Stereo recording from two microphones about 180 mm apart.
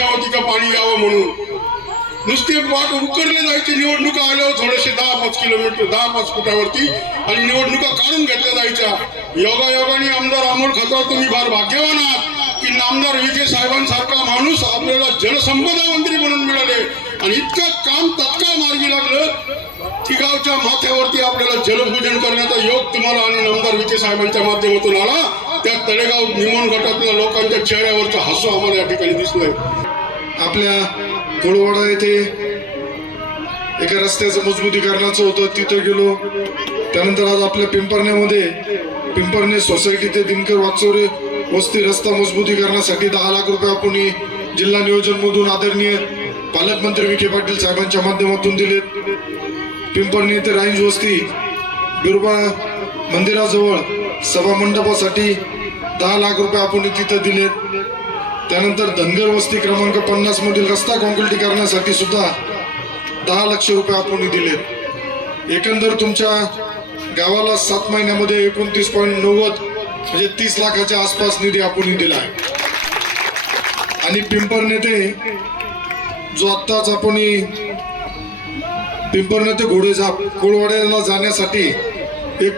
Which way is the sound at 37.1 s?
50° right (ahead or behind).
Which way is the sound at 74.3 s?
50° right (ahead or behind).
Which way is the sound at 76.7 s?
50° right (ahead or behind).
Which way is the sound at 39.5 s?
50° right (ahead or behind).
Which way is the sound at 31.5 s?
50° right (ahead or behind).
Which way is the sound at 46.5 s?
50° right (ahead or behind).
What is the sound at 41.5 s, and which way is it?
Speech, 50° right (ahead or behind).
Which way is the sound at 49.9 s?
50° right (ahead or behind).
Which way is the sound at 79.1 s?
55° right (ahead or behind).